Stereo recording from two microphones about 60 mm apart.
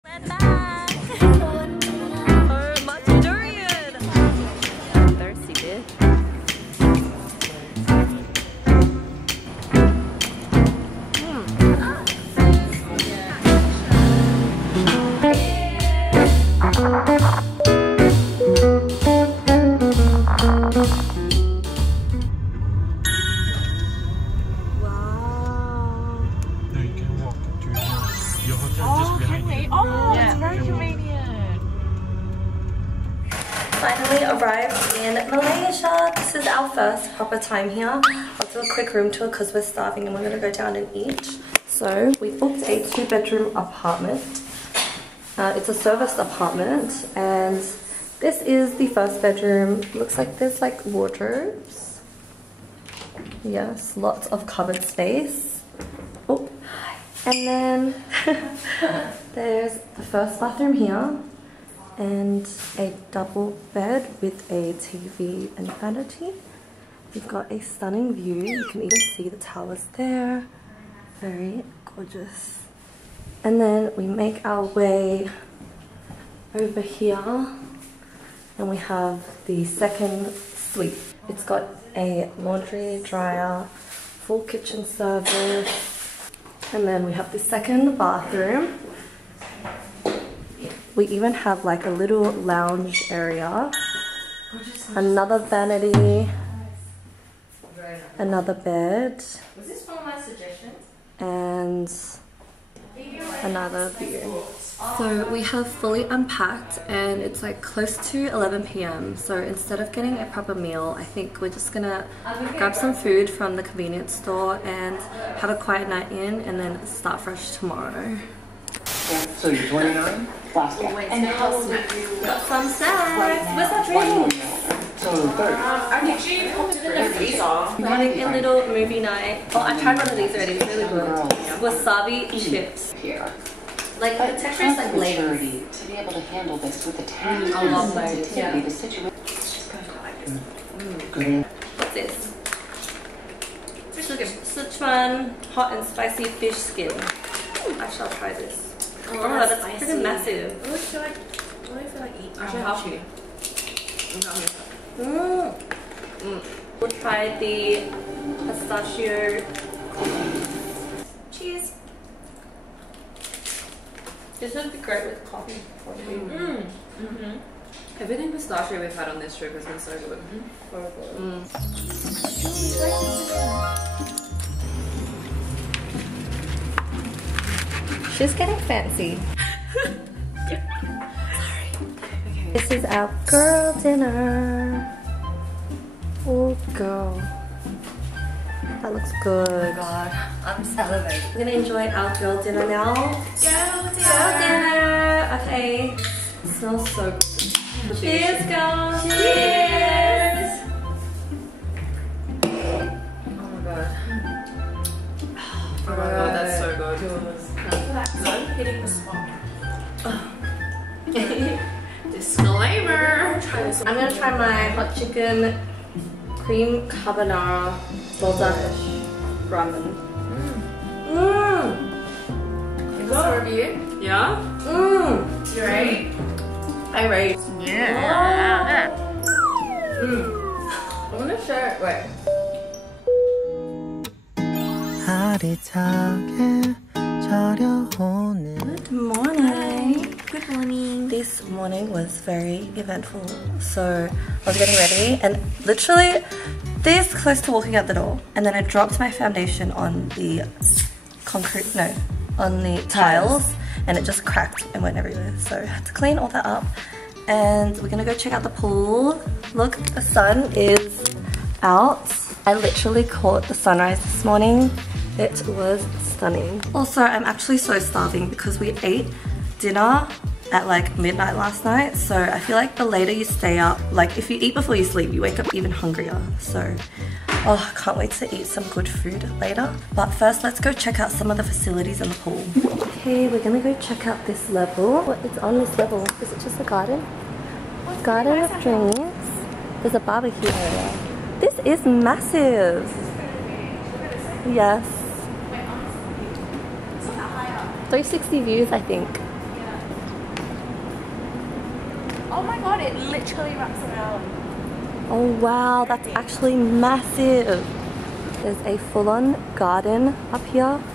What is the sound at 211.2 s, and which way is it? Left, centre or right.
A woman's voice, centre.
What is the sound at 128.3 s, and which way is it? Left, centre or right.
Music, centre.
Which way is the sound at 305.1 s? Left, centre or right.
Right.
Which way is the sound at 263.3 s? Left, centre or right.
Centre.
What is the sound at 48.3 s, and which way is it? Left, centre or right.
Speech, right.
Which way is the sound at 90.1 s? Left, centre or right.
Centre.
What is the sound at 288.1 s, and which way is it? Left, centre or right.
A woman's voice, left.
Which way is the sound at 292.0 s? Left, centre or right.
Centre.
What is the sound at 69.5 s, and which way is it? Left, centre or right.
A woman's voice, centre.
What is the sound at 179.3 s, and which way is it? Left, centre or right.
Music, right.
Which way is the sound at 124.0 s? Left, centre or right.
Centre.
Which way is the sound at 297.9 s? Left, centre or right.
Right.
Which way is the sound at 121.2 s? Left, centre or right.
Centre.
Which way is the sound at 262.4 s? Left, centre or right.
Centre.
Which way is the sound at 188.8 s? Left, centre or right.
Centre.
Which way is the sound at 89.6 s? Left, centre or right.
Centre.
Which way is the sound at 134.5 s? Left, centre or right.
Centre.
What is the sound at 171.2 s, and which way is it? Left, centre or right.
Music, centre.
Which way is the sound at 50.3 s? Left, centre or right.
Right.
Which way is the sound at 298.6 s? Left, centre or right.
Right.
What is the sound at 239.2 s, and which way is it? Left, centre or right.
Typing, centre.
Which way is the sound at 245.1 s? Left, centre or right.
Centre.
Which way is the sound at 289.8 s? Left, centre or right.
Centre.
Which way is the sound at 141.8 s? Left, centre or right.
Centre.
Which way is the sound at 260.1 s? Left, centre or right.
Right.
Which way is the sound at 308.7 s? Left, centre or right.
Centre.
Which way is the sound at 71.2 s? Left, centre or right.
Centre.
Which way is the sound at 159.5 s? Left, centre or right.
Centre.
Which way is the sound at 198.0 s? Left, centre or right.
Centre.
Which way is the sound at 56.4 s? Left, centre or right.
Left.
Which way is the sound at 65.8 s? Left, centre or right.
Centre.